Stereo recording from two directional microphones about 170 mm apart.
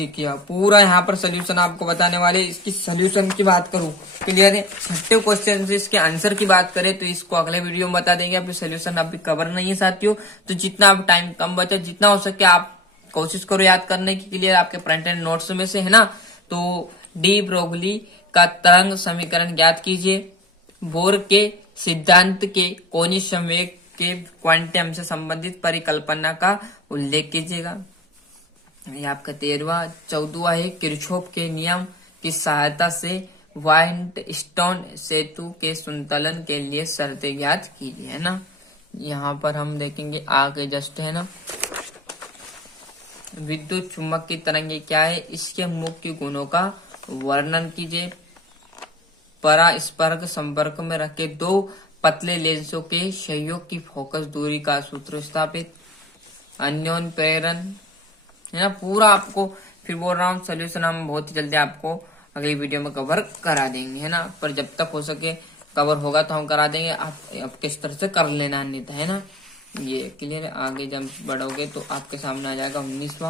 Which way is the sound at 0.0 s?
25° left (ahead or behind).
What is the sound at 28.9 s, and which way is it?
Speech, 20° left (ahead or behind).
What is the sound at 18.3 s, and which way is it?
Speech, 25° left (ahead or behind).